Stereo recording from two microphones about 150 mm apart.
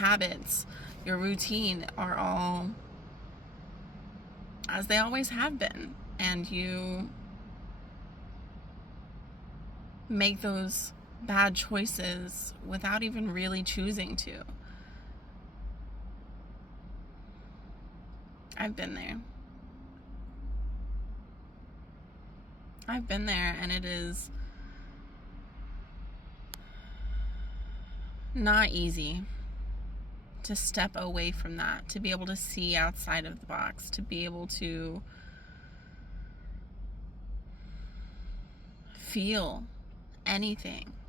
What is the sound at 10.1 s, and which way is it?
A woman's voice, 10° right (ahead or behind).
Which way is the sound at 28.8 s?
10° right (ahead or behind).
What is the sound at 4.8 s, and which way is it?
A woman's voice, 10° right (ahead or behind).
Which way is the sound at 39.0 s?
10° right (ahead or behind).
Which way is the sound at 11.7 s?
20° right (ahead or behind).